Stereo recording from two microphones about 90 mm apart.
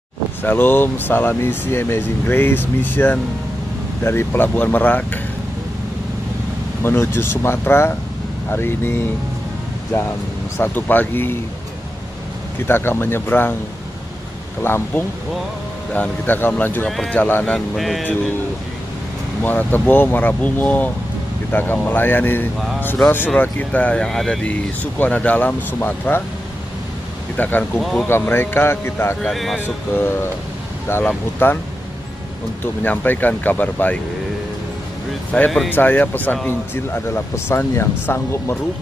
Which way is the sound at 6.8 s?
25° left (ahead or behind).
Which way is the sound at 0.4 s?
25° left (ahead or behind).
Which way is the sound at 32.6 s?
20° left (ahead or behind).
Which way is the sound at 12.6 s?
25° left (ahead or behind).